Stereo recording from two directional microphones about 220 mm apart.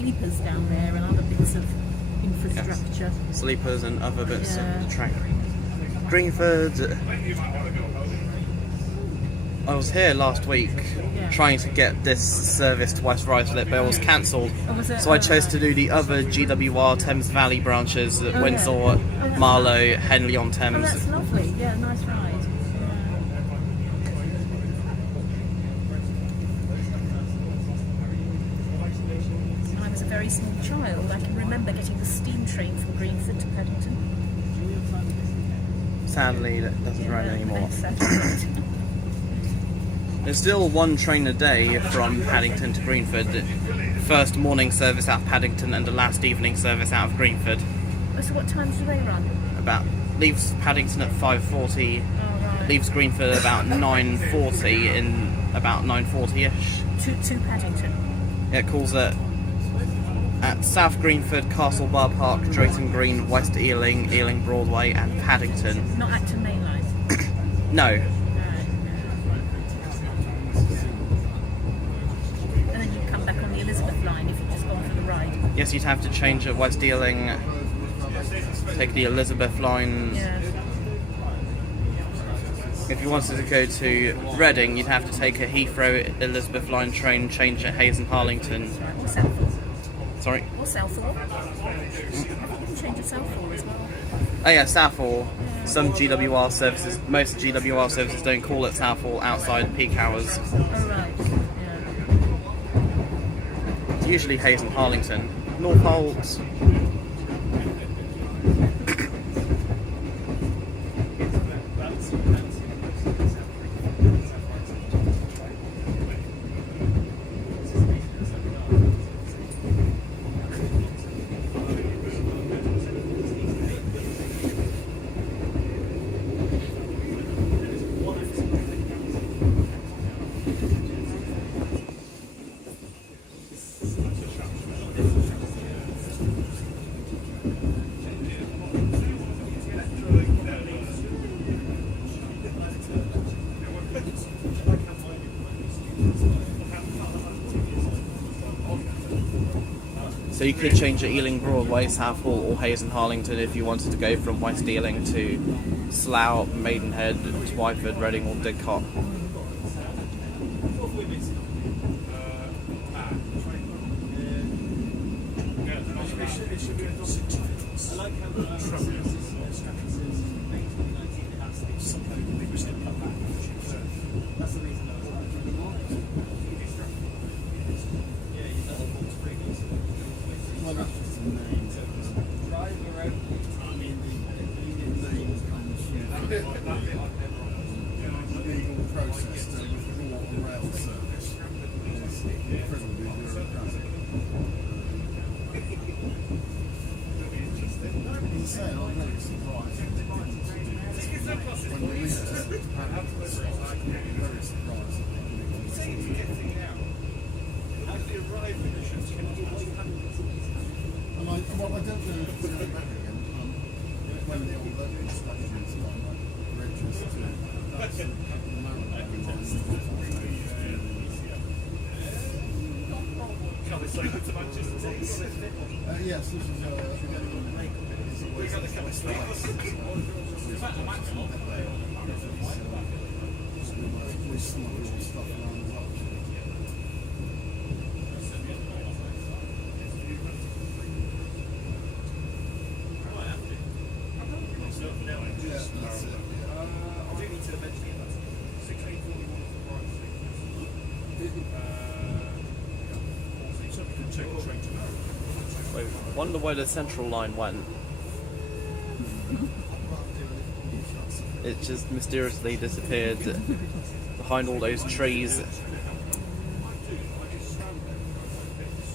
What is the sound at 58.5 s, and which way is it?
Speech, 20° left (ahead or behind).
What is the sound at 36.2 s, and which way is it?
Speech, 15° left (ahead or behind).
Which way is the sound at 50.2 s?
20° left (ahead or behind).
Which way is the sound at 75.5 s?
20° left (ahead or behind).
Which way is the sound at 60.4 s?
20° left (ahead or behind).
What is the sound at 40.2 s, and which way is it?
Speech, 15° left (ahead or behind).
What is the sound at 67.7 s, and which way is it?
Speech, 15° left (ahead or behind).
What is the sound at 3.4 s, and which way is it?
Speech, 15° left (ahead or behind).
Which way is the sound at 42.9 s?
20° left (ahead or behind).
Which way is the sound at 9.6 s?
20° left (ahead or behind).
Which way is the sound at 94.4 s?
15° left (ahead or behind).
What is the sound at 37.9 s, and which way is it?
Speech, 15° left (ahead or behind).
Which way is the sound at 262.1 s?
Centre (ahead or behind).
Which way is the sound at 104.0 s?
15° left (ahead or behind).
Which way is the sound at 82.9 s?
15° left (ahead or behind).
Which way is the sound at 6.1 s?
15° left (ahead or behind).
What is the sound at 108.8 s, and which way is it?
Train, 10° left (ahead or behind).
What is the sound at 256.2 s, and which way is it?
Speech, centre (ahead or behind).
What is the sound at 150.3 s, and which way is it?
Speech, 5° right (ahead or behind).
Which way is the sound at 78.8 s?
20° left (ahead or behind).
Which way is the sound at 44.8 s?
20° left (ahead or behind).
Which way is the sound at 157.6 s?
Centre (ahead or behind).